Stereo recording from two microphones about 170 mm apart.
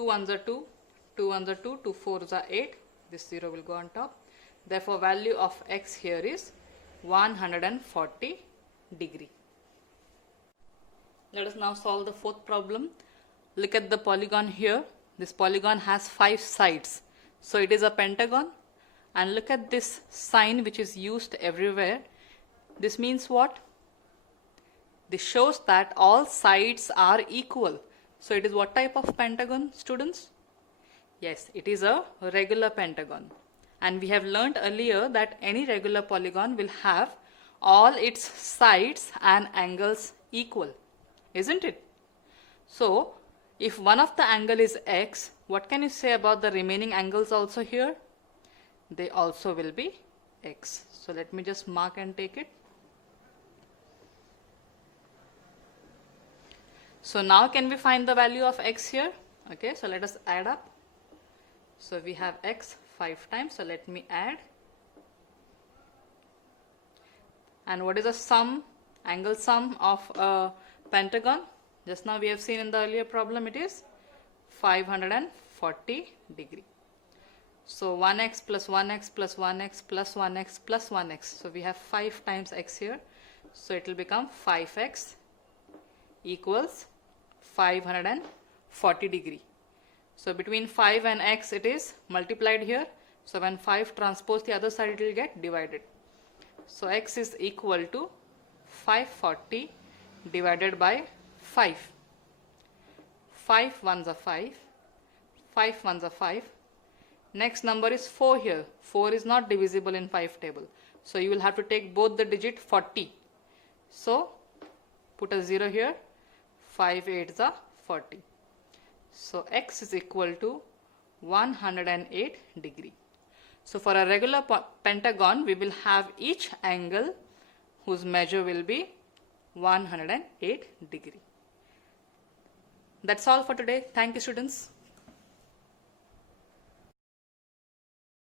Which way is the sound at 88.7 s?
50° left (ahead or behind).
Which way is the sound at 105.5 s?
65° left (ahead or behind).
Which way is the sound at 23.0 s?
70° left (ahead or behind).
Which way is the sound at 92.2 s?
65° left (ahead or behind).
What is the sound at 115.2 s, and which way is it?
A woman's voice, 60° left (ahead or behind).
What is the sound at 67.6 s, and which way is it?
A woman's voice, 70° left (ahead or behind).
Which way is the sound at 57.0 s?
75° left (ahead or behind).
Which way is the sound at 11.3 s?
40° left (ahead or behind).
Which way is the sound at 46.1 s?
70° left (ahead or behind).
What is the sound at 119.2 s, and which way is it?
A woman's voice, 65° left (ahead or behind).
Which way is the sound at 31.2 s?
70° left (ahead or behind).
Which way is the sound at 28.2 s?
50° left (ahead or behind).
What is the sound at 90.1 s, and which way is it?
A woman's voice, 65° left (ahead or behind).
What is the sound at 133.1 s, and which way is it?
A woman's voice, 70° left (ahead or behind).